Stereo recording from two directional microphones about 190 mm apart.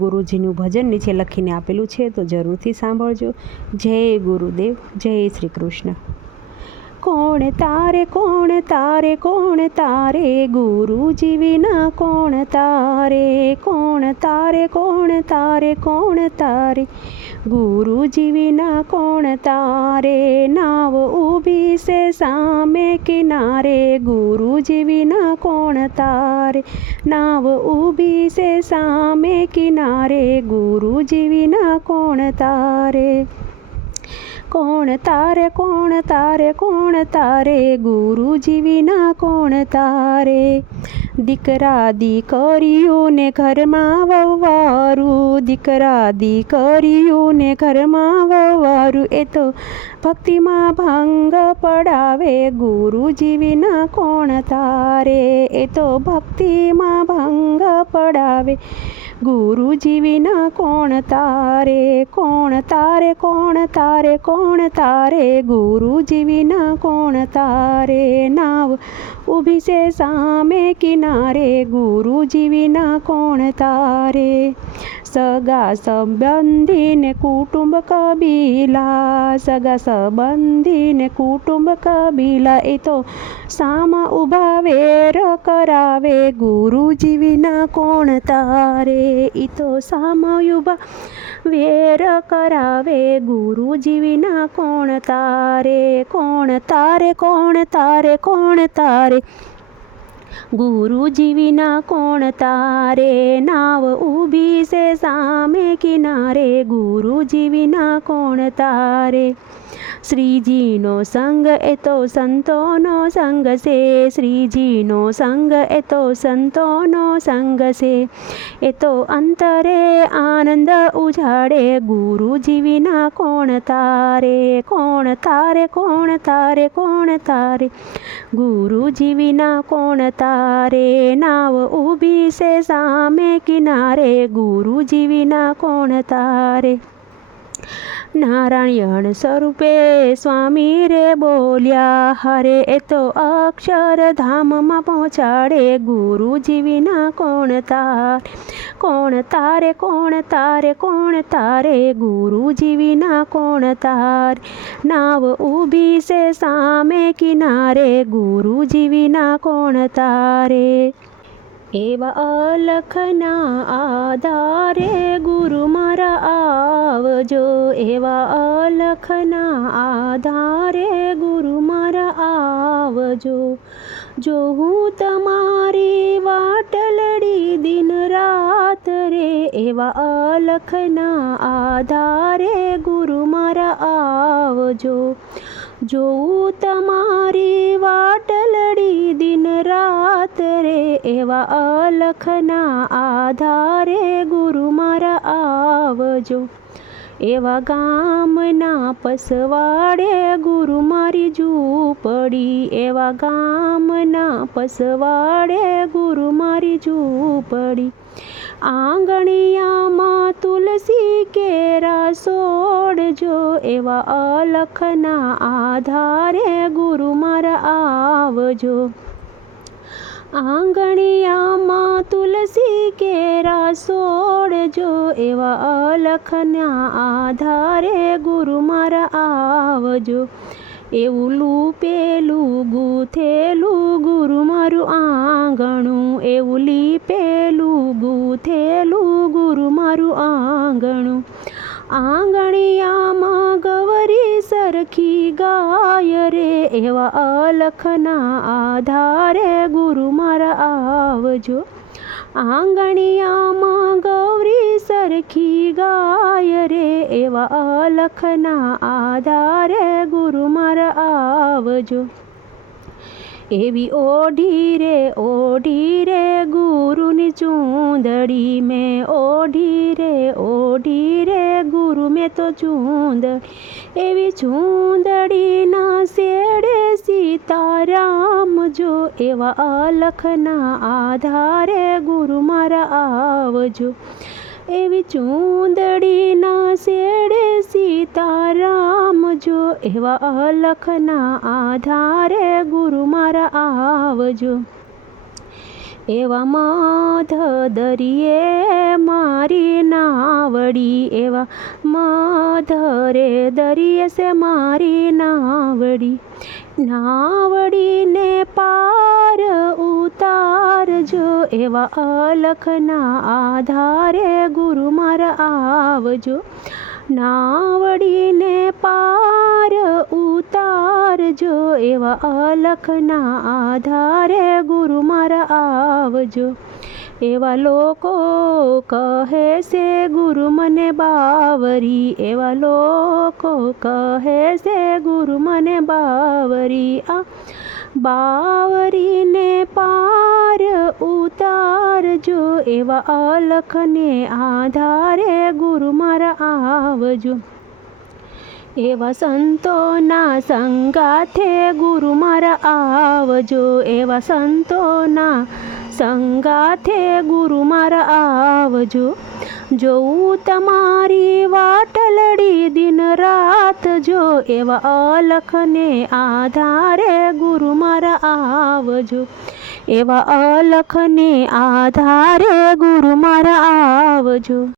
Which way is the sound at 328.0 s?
40° right (ahead or behind).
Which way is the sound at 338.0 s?
40° right (ahead or behind).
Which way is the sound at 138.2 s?
60° right (ahead or behind).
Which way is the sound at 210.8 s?
35° right (ahead or behind).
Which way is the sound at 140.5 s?
60° right (ahead or behind).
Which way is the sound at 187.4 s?
40° right (ahead or behind).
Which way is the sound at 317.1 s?
45° right (ahead or behind).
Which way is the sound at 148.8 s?
45° right (ahead or behind).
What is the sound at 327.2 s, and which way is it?
Speech, 40° right (ahead or behind).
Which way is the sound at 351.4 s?
45° right (ahead or behind).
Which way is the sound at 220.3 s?
35° right (ahead or behind).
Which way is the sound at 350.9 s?
45° right (ahead or behind).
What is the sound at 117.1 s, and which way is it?
A woman's voice, 55° right (ahead or behind).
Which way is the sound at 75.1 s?
45° right (ahead or behind).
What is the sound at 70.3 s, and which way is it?
Music, 50° right (ahead or behind).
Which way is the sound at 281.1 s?
40° right (ahead or behind).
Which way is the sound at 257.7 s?
45° right (ahead or behind).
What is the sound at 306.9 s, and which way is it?
Music, 40° right (ahead or behind).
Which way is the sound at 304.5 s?
45° right (ahead or behind).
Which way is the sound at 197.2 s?
40° right (ahead or behind).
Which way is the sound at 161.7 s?
35° right (ahead or behind).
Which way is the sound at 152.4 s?
50° right (ahead or behind).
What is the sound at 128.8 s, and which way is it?
A woman's voice, 55° right (ahead or behind).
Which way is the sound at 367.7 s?
35° right (ahead or behind).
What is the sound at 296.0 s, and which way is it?
Speech, 35° right (ahead or behind).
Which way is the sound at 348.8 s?
40° right (ahead or behind).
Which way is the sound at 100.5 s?
50° right (ahead or behind).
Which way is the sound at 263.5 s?
40° right (ahead or behind).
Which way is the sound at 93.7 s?
50° right (ahead or behind).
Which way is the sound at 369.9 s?
55° right (ahead or behind).